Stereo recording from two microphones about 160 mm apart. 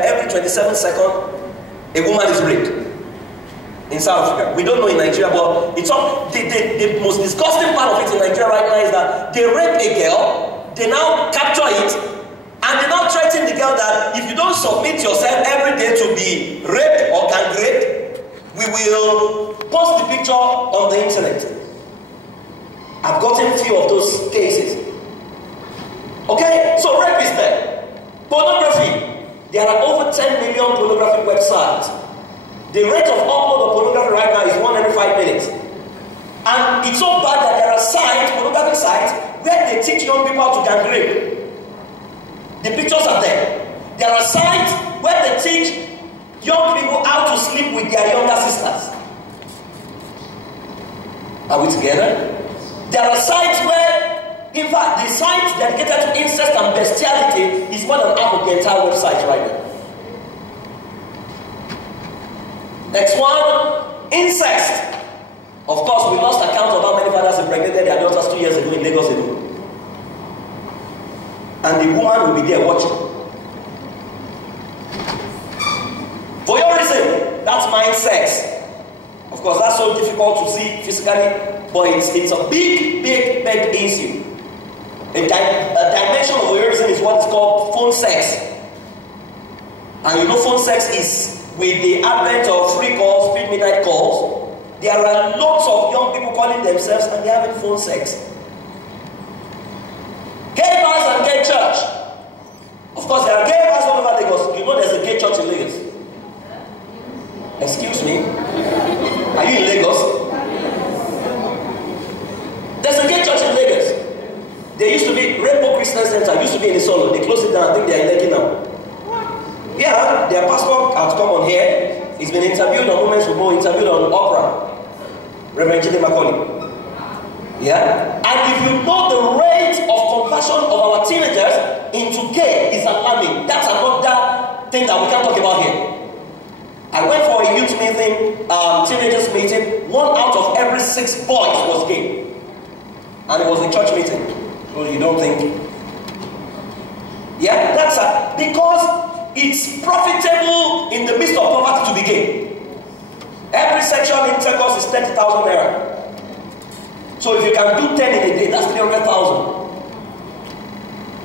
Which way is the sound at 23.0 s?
10° left (ahead or behind).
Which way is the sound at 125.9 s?
30° left (ahead or behind).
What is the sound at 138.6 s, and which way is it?
A man's voice, 10° left (ahead or behind).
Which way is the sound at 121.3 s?
15° left (ahead or behind).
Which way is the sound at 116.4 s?
10° left (ahead or behind).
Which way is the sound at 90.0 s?
10° left (ahead or behind).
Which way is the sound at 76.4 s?
10° left (ahead or behind).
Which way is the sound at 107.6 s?
10° left (ahead or behind).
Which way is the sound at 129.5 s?
10° left (ahead or behind).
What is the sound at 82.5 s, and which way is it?
Speech, 10° left (ahead or behind).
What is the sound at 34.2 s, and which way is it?
Speech, 10° left (ahead or behind).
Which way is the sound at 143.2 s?
10° left (ahead or behind).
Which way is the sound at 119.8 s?
30° left (ahead or behind).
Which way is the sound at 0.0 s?
Centre (ahead or behind).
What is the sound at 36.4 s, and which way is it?
Speech, 10° left (ahead or behind).